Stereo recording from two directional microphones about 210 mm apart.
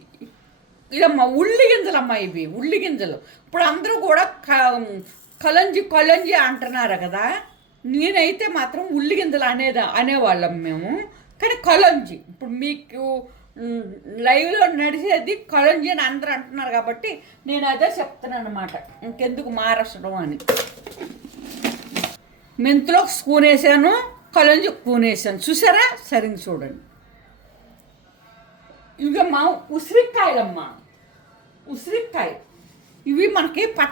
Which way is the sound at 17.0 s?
45° right (ahead or behind).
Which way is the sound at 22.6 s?
45° right (ahead or behind).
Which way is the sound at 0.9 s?
45° right (ahead or behind).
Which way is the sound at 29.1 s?
40° right (ahead or behind).